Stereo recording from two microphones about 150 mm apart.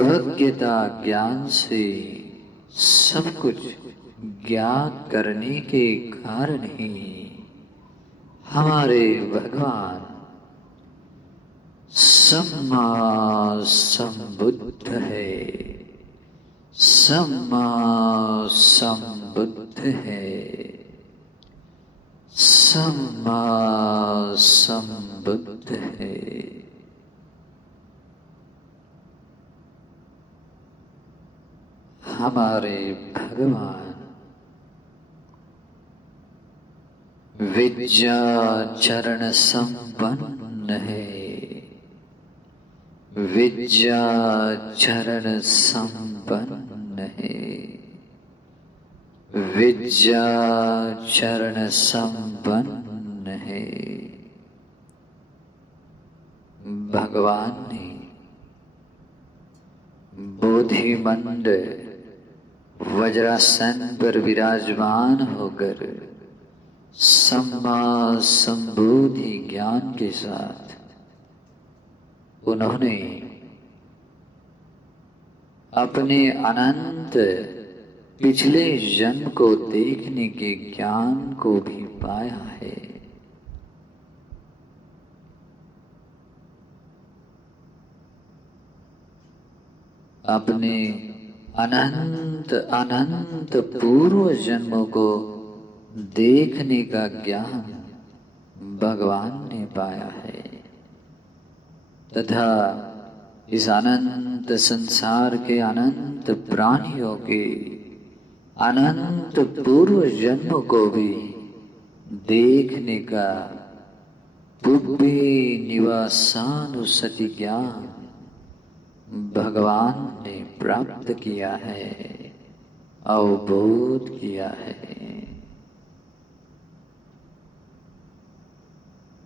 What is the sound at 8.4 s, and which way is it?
Speech, 15° left (ahead or behind).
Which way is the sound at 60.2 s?
15° left (ahead or behind).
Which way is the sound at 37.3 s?
15° left (ahead or behind).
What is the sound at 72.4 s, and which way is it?
A man's voice, 15° left (ahead or behind).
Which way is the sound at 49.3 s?
15° left (ahead or behind).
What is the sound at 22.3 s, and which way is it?
Mantra, 15° left (ahead or behind).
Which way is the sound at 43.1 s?
15° left (ahead or behind).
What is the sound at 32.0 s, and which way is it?
Speech, 15° left (ahead or behind).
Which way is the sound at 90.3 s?
15° left (ahead or behind).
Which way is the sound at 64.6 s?
15° left (ahead or behind).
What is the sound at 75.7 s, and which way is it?
A man's voice, 15° left (ahead or behind).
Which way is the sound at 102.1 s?
15° left (ahead or behind).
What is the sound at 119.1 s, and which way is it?
A man's voice, 15° left (ahead or behind).